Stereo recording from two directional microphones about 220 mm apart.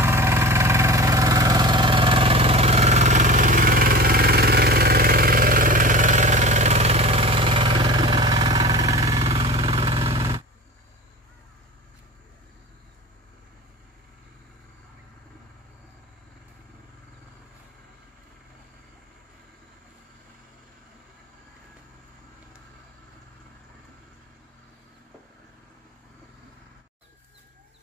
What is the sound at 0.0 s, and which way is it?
Vehicle, 10° right (ahead or behind).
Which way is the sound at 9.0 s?
25° right (ahead or behind).